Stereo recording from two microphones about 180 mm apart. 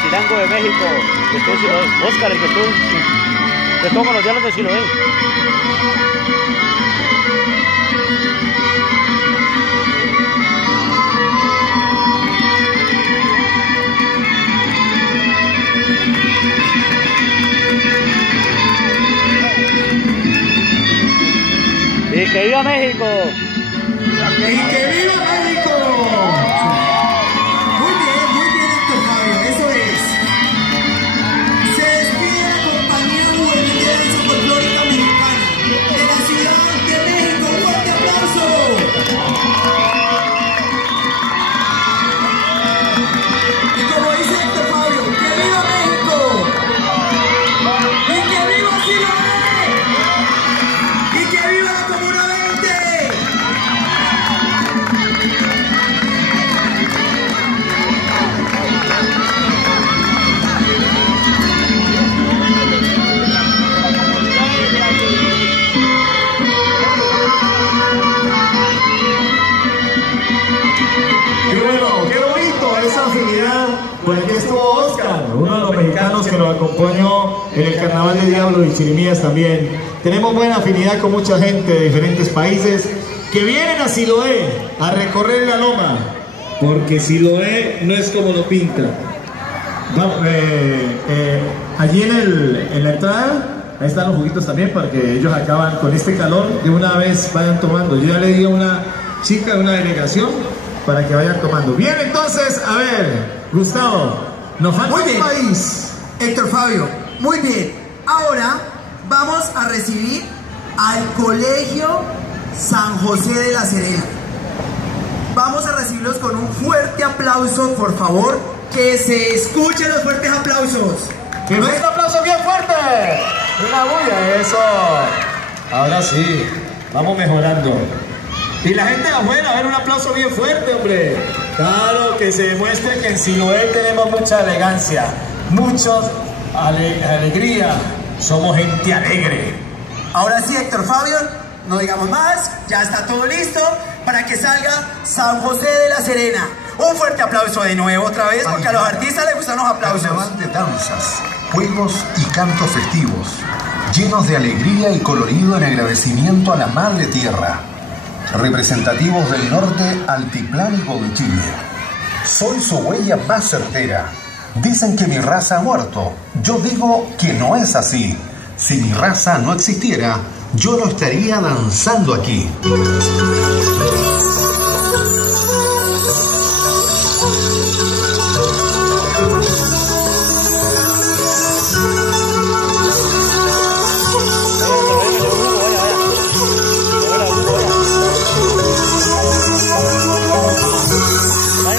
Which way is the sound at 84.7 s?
25° right (ahead or behind).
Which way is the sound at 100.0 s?
35° right (ahead or behind).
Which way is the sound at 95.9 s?
15° right (ahead or behind).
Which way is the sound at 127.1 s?
60° right (ahead or behind).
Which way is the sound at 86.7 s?
60° right (ahead or behind).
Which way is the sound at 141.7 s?
35° right (ahead or behind).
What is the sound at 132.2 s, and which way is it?
A man's voice, 60° right (ahead or behind).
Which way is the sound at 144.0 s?
50° right (ahead or behind).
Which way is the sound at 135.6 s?
25° left (ahead or behind).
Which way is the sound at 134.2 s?
5° right (ahead or behind).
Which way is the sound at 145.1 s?
15° right (ahead or behind).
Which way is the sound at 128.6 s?
55° right (ahead or behind).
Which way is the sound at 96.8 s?
25° right (ahead or behind).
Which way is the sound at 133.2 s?
30° right (ahead or behind).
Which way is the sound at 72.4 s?
20° right (ahead or behind).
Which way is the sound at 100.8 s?
15° right (ahead or behind).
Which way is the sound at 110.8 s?
15° right (ahead or behind).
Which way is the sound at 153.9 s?
5° right (ahead or behind).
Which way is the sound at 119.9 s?
55° right (ahead or behind).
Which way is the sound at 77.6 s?
10° right (ahead or behind).